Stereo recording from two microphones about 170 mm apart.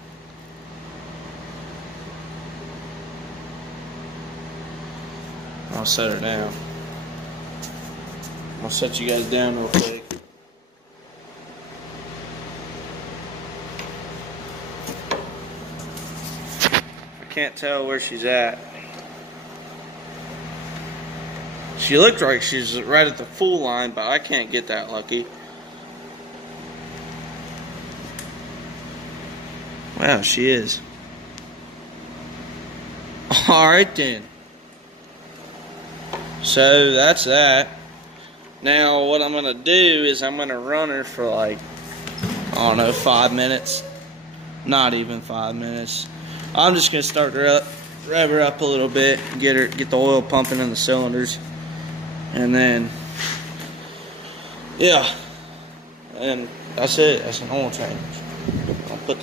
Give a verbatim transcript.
I'll set her down. I'll set you guys down real quick. I can't tell where she's at. She looked like she's right at the full line, but I can't get that lucky. Wow, she is. Alright then. So that's that. Now what I'm going to do is I'm going to run her for like, I don't know, five minutes. Not even five minutes. I'm just going to start her up, rev her up a little bit, get her, get the oil pumping in the cylinders. And then, yeah, and that's it. That's an oil change. I'll put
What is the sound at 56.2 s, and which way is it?
Speech, 30° right (ahead or behind).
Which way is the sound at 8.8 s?
35° right (ahead or behind).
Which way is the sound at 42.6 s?
35° right (ahead or behind).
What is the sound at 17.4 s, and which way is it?
Speech, 15° right (ahead or behind).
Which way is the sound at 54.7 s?
35° right (ahead or behind).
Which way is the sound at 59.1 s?
45° right (ahead or behind).